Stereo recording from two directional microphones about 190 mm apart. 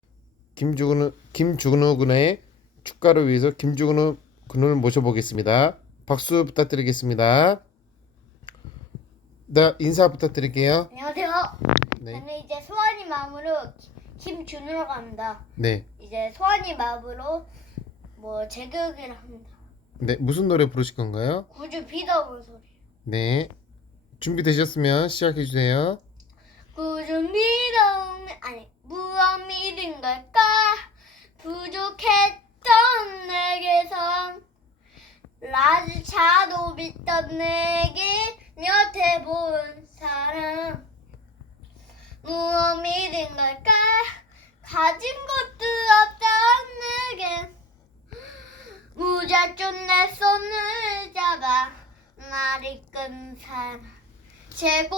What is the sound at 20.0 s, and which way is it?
Speech, 30° left (ahead or behind).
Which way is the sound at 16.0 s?
10° right (ahead or behind).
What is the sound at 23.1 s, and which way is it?
Speech, 30° left (ahead or behind).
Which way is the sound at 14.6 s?
5° right (ahead or behind).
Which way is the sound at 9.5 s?
25° left (ahead or behind).